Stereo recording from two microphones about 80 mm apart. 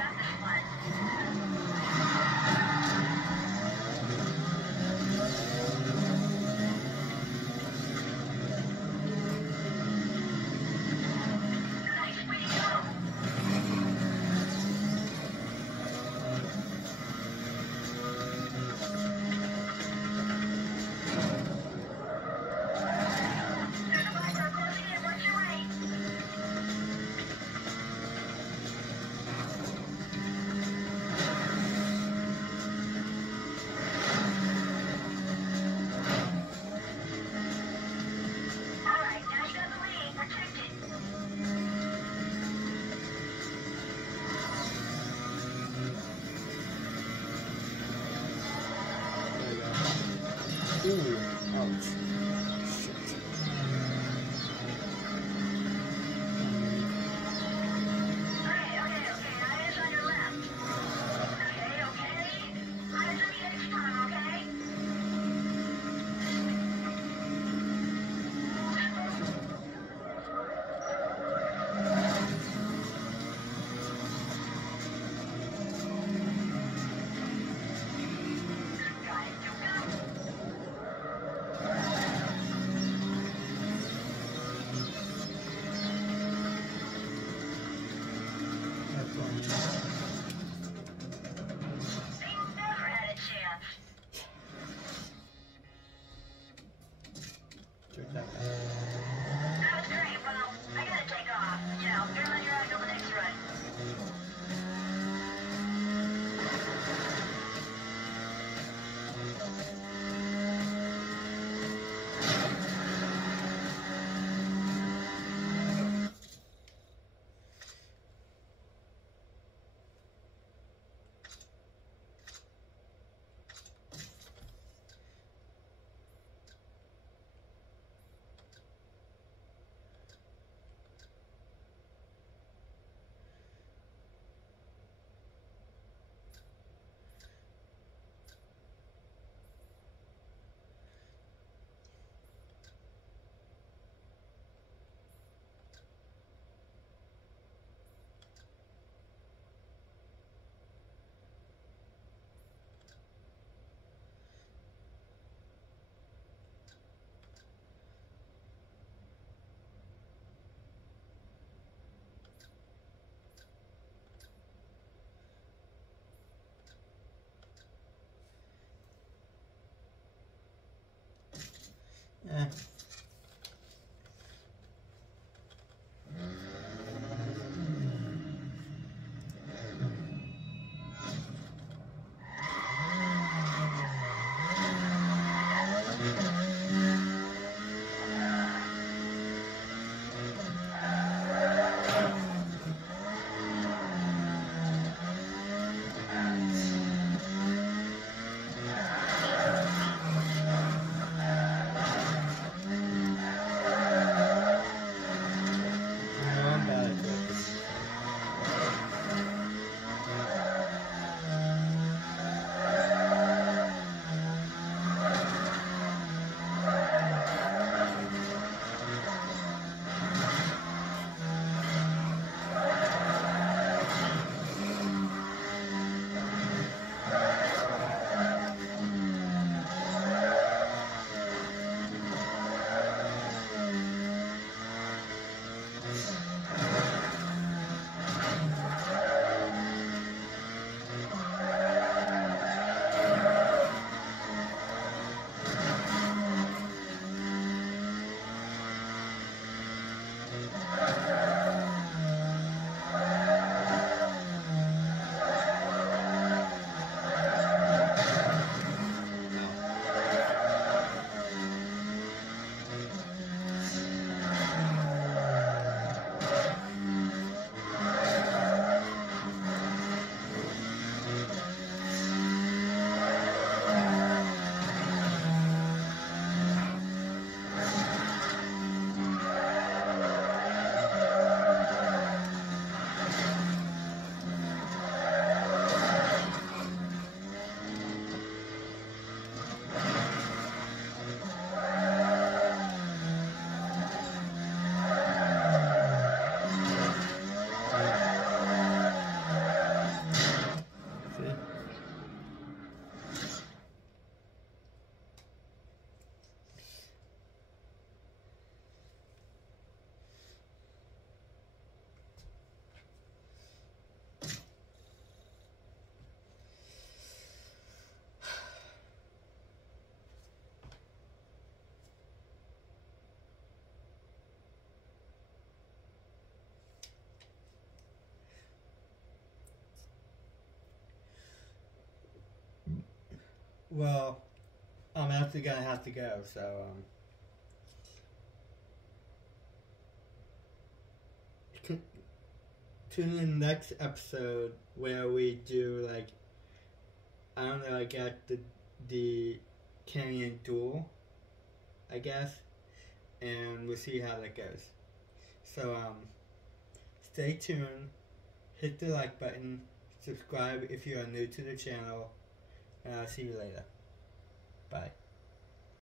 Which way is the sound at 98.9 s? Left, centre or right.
Right.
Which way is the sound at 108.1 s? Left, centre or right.
Right.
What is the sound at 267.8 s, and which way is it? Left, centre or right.
Skidding, right.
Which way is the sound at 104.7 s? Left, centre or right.
Centre.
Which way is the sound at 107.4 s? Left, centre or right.
Right.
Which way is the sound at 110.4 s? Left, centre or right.
Right.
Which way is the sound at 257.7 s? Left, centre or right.
Right.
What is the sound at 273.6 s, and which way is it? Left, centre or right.
Skidding, right.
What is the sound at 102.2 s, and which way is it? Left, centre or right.
Music, right.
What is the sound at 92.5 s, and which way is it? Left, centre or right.
Vehicle, right.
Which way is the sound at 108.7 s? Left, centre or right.
Right.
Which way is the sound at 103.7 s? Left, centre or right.
Right.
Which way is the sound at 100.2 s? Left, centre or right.
Right.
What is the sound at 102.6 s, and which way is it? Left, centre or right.
Vehicle, right.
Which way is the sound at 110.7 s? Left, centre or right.
Centre.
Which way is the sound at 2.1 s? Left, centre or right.
Right.